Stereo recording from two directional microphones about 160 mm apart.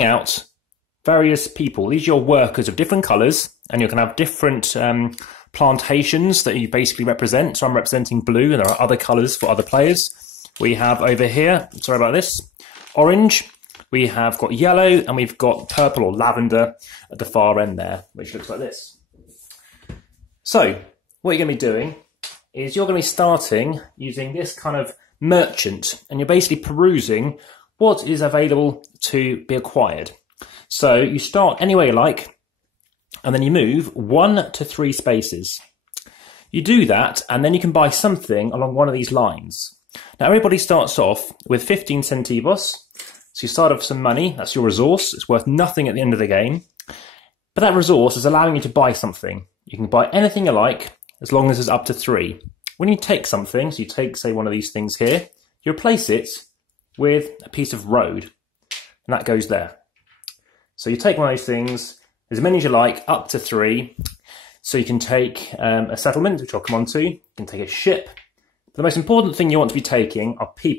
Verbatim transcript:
out various people. These are your workers of different colours, and you're going to have different um, plantations that you basically represent. So I'm representing blue, and there are other colours for other players. We have over here, sorry about this, orange. We have got yellow, and we've got purple or lavender at the far end there, which looks like this. So what you're going to be doing is you're going to be starting using this kind of merchant, and you're basically perusing what is available to be acquired. So you start any way you like, and then you move one to three spaces. You do that, and then you can buy something along one of these lines. Now everybody starts off with fifteen centavos. So you start off with some money, that's your resource. It's worth nothing at the end of the game. But that resource is allowing you to buy something. You can buy anything you like, as long as it's up to three. When you take something, so you take, say, one of these things here, you replace it with a piece of road, and that goes there. So you take one of those things, as many as you like, up to three. So you can take um, a settlement, which I'll come on to. You can take a ship. But the most important thing you want to be taking are people.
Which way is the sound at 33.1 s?
45° left (ahead or behind).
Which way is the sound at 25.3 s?
25° left (ahead or behind).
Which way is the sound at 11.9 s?
35° left (ahead or behind).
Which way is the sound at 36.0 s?
35° left (ahead or behind).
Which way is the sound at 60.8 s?
25° left (ahead or behind).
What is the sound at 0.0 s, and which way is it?
Speech, 45° left (ahead or behind).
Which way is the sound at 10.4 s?
50° left (ahead or behind).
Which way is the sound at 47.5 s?
35° left (ahead or behind).